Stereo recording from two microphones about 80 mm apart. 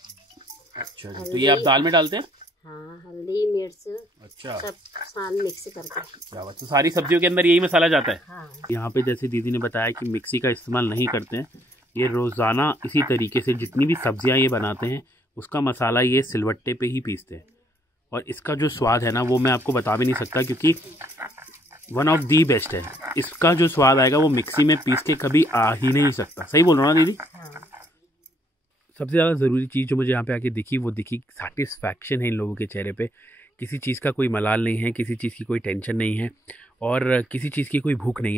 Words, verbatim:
अच्छा, तो ये आप दाल में डालते हैं? हाँ, हल्दी मिर्च अच्छा सब साथ मिक्स करके। क्या बात, तो सारी सब्जियों के अंदर यही मसाला जाता है? हाँ। यहाँ पे जैसे दीदी ने बताया कि मिक्सी का इस्तेमाल नहीं करते हैं, ये रोज़ाना इसी तरीके से जितनी भी सब्जियाँ ये बनाते हैं उसका मसाला ये सिलवट्टे पे ही पीसते हैं। और इसका जो स्वाद है ना वो मैं आपको बता भी नहीं सकता, क्योंकि वन ऑफ दी बेस्ट है। इसका जो स्वाद आएगा वो मिक्सी में पीस के कभी आ ही नहीं सकता। सही बोल रहा हूँ ना दीदी? हाँ। सबसे ज़्यादा ज़रूरी चीज़ जो मुझे यहाँ पे आके दिखी वो दिखी सेटिस्फैक्शन है इन लोगों के चेहरे पे। किसी चीज़ का कोई मलाल नहीं है, किसी चीज़ की कोई टेंशन नहीं है और किसी चीज़ की कोई भूख नहीं है।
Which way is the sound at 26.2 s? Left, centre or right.
Left.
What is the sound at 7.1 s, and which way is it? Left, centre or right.
Speech, right.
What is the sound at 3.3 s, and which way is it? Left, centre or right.
Speech, left.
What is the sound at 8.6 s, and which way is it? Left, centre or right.
Speech, left.